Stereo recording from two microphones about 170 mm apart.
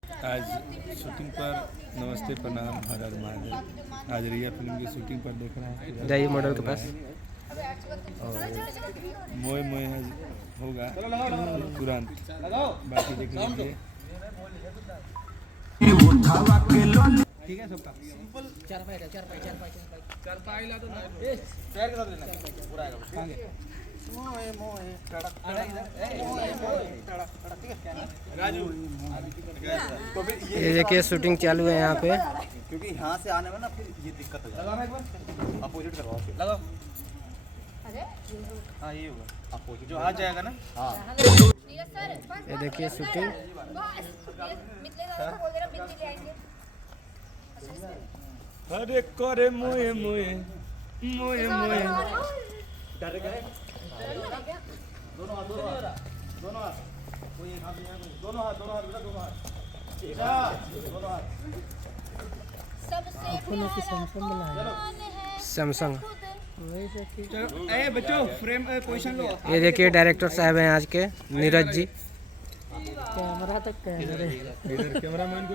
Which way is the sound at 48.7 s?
40° right (ahead or behind).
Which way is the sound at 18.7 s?
70° right (ahead or behind).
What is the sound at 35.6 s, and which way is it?
Speech, 15° left (ahead or behind).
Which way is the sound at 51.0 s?
50° right (ahead or behind).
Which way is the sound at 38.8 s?
Centre (ahead or behind).